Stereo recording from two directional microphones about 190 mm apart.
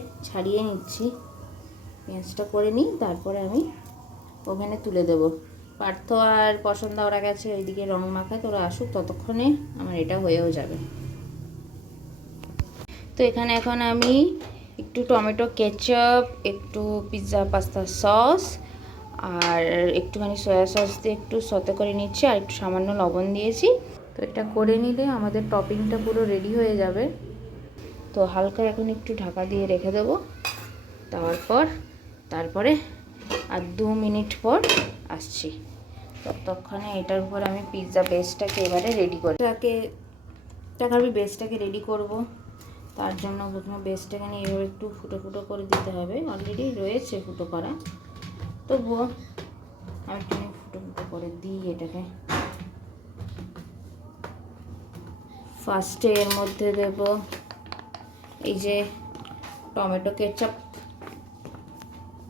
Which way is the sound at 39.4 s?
40° left (ahead or behind).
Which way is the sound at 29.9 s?
40° right (ahead or behind).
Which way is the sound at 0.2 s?
40° left (ahead or behind).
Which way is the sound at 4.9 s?
45° left (ahead or behind).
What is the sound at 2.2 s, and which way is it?
A woman's voice, 45° left (ahead or behind).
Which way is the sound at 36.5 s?
5° right (ahead or behind).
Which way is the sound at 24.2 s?
15° left (ahead or behind).